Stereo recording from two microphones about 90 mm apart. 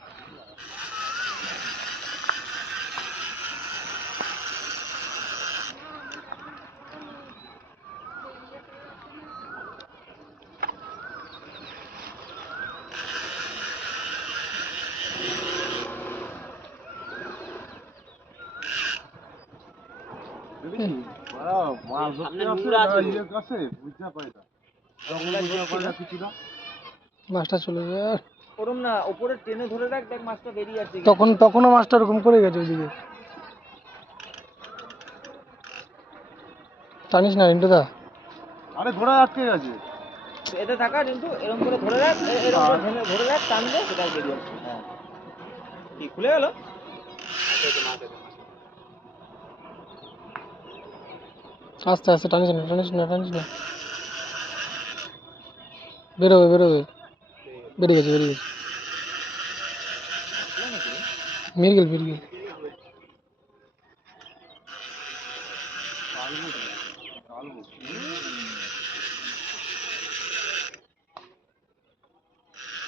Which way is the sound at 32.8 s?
20° left (ahead or behind).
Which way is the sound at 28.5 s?
25° left (ahead or behind).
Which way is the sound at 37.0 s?
50° left (ahead or behind).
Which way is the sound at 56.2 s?
65° left (ahead or behind).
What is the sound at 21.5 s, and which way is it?
Speech, 5° right (ahead or behind).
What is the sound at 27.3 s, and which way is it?
Speech, 50° left (ahead or behind).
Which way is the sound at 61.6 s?
45° left (ahead or behind).